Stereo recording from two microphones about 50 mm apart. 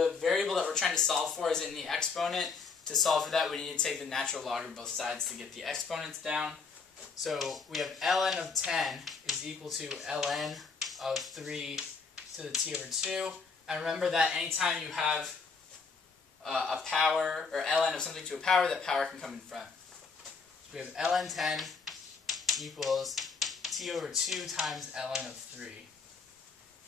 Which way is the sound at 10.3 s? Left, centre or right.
Centre.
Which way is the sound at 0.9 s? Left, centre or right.
Centre.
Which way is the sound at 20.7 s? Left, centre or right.
Centre.